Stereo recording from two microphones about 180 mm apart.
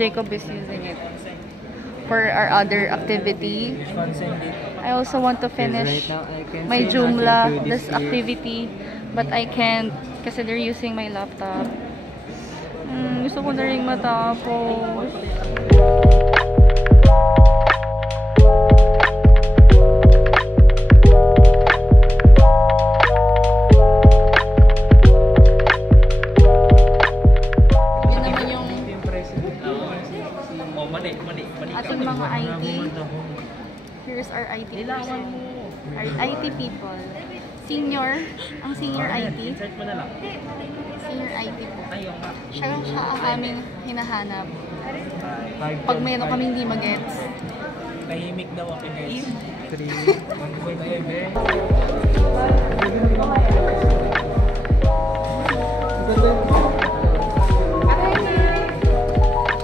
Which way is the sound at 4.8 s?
15° right (ahead or behind).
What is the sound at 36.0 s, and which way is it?
Music, 15° left (ahead or behind).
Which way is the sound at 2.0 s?
15° right (ahead or behind).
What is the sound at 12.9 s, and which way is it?
A woman's voice, 10° right (ahead or behind).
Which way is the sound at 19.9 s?
5° left (ahead or behind).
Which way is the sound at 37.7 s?
15° left (ahead or behind).